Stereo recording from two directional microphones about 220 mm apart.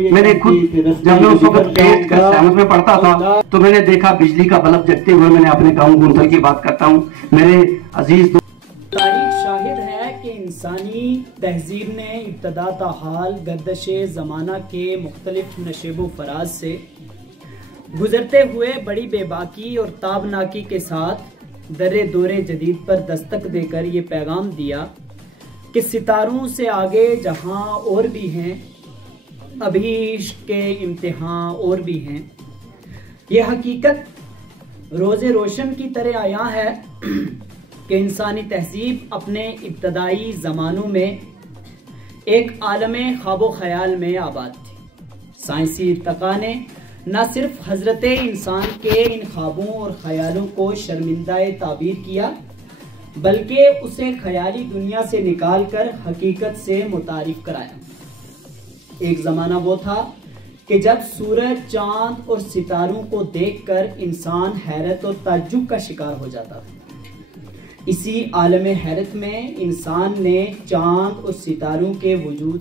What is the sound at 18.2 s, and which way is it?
Speech, 5° right (ahead or behind).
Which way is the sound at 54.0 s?
15° right (ahead or behind).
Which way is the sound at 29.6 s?
5° right (ahead or behind).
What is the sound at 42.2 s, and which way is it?
Speech, 5° right (ahead or behind).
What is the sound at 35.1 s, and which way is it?
Speech, 10° right (ahead or behind).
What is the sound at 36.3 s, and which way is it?
Speech, 10° right (ahead or behind).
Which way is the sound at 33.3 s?
10° right (ahead or behind).